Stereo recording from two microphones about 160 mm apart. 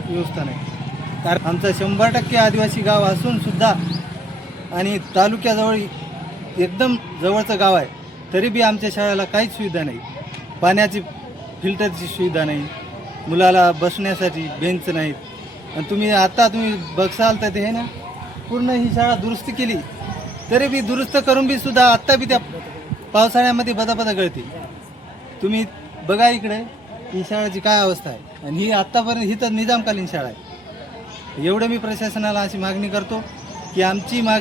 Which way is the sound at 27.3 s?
20° right (ahead or behind).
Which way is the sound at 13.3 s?
15° right (ahead or behind).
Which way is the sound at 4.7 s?
15° right (ahead or behind).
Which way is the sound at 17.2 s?
20° right (ahead or behind).